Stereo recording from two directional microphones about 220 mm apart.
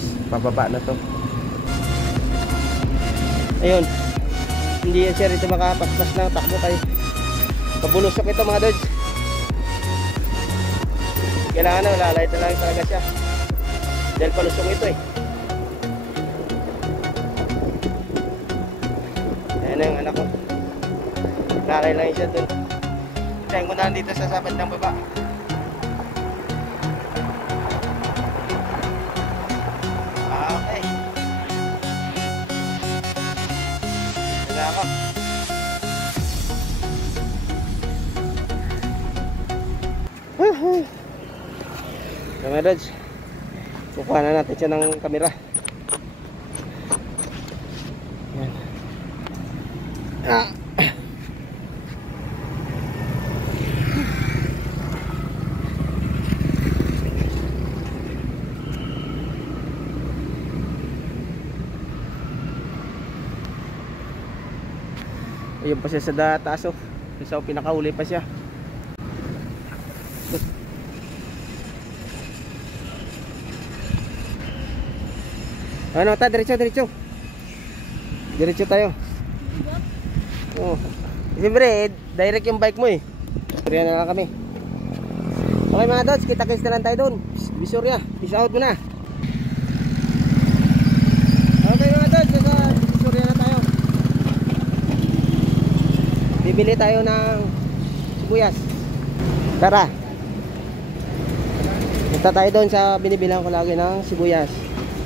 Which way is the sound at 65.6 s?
10° right (ahead or behind).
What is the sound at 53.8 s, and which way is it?
Vehicle, 50° left (ahead or behind).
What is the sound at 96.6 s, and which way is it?
Speech, 40° right (ahead or behind).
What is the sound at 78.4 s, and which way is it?
Speech, 15° right (ahead or behind).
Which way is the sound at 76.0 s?
15° right (ahead or behind).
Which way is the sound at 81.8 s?
Centre (ahead or behind).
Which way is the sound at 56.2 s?
50° left (ahead or behind).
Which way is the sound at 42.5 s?
Centre (ahead or behind).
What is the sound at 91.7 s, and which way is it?
Vehicle, 45° right (ahead or behind).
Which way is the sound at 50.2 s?
20° right (ahead or behind).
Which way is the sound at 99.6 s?
10° right (ahead or behind).